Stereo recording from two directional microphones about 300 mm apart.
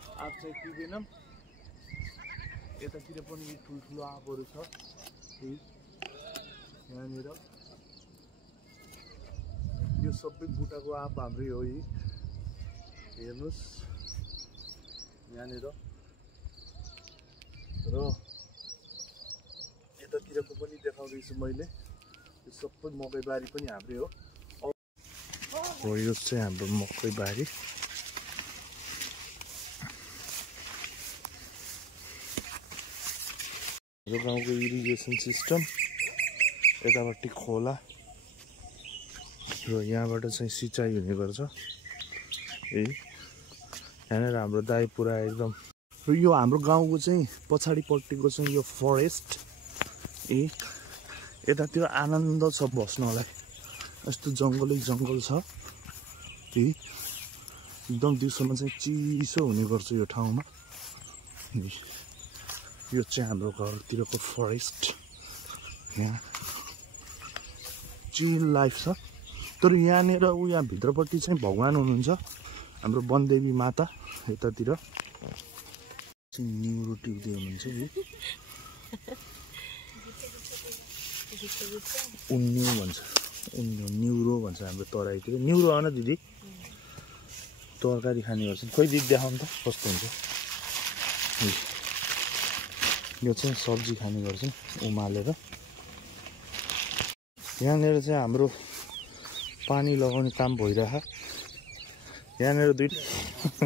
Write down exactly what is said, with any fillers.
आज चाहिँ पिँदैनौँ। यतातिर पनि ठुल्ठुलो आँपहरू छ त्यही यहाँनिर। यो सबै बुटाको आँप हाम्रै हो। यही हेर्नुहोस् यहाँनिर। र यतातिरको पनि देखाउँदैछु मैले। यो सबै मकैबारी पनि हाम्रै हो। हो यो चाहिँ हाम्रो मकैबारी। यो गाउँको इरिगेसन सिस्टम यतापट्टि खोला र यहाँबाट चाहिँ सिँचाइ हुने गर्छ। यही यहाँनिर हाम्रो दाइ पुरा एकदम। र यो हाम्रो गाउँको चाहिँ पछाडिपट्टिको चाहिँ यो फरेस्ट। ए यतातिर आनन्द छ बस्नलाई। यस्तो जङ्गलै जङ्गल छ। त्यही एकदम दिउँसोमा चाहिँ चिसो हुने गर्छ यो ठाउँमा। यो चाहिँ हाम्रो घरतिरको फरेस्ट। यहाँ चिल लाइफ छ। तर यहाँनिर ऊ यहाँ भित्रपट्टि चाहिँ भगवान् हुनुहुन्छ हाम्रो वनदेवी माता। यतातिर चाहिँ न्युरो टिप्दै हुनुहुन्छ। उन्यु भन्छ, उन्यु न्युरो भन्छ हाम्रो तराईतिर। न्युरो आउन दिदी तरकारी खाने गर्छन्। खोइ दिदी देखाउनु त कस्तो हुन्छ। यो चाहिँ सब्जी खाने गर्छन् उमालेर। यहाँनिर चाहिँ हाम्रो पानी लगाउने काम भइरहेको। यहाँनिर दुई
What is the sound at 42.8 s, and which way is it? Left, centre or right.
Speech, centre.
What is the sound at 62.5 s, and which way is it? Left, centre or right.
Speech, centre.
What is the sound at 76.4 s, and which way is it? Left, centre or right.
Speech, centre.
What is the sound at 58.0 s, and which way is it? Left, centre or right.
Speech, centre.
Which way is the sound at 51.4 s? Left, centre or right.
Centre.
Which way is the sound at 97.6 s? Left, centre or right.
Centre.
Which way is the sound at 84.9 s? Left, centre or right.
Centre.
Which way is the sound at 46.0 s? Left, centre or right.
Centre.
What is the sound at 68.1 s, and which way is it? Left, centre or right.
Speech, centre.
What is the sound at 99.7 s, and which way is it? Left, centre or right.
Speech, centre.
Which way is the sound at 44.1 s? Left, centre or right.
Centre.